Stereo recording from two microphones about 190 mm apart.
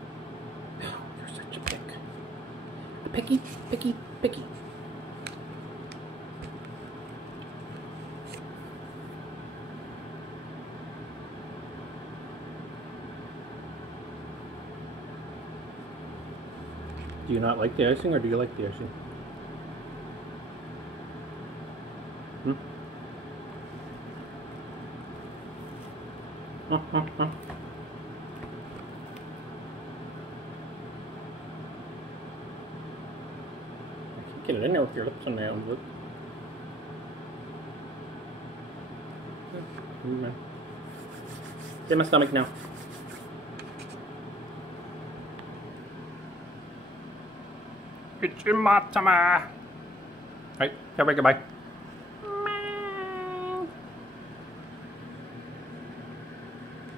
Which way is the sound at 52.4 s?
5° right (ahead or behind).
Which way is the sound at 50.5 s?
5° right (ahead or behind).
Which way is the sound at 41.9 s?
80° right.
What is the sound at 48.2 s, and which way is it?
Speech, 5° right (ahead or behind).